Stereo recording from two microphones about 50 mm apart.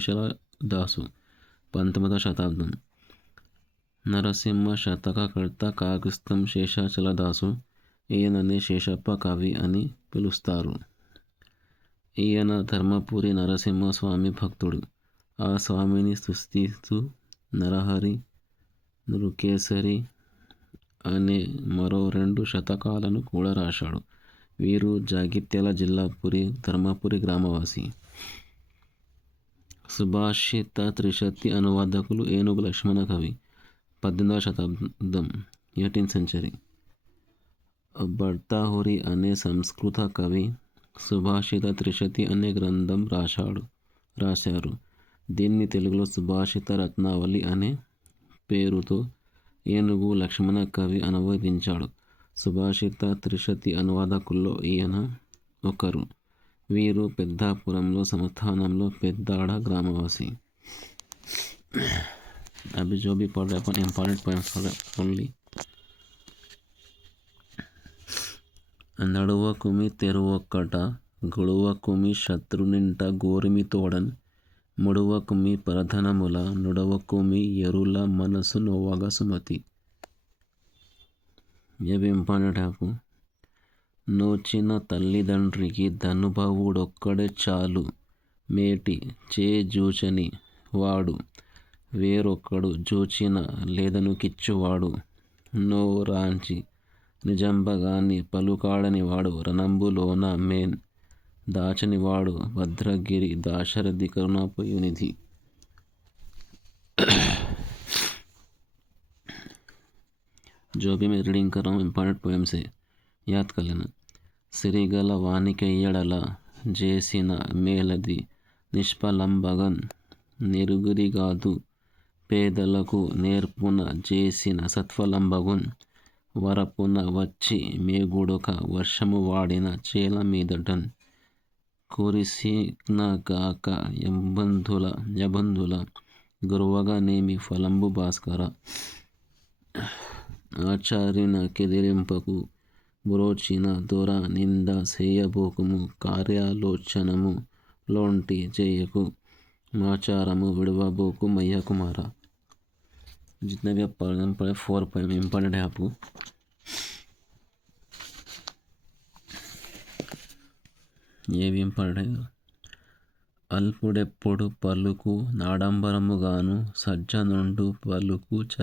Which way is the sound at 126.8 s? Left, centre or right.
Left.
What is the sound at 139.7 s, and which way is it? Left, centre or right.
Speech, left.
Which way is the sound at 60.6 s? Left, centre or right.
Left.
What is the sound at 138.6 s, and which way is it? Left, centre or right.
Speech, left.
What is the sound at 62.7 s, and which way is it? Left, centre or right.
Speech, left.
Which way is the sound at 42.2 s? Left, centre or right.
Left.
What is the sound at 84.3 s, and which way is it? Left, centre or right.
Speech, left.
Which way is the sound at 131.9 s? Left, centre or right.
Left.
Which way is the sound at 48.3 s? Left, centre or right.
Left.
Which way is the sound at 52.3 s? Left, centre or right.
Left.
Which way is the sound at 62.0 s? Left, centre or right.
Left.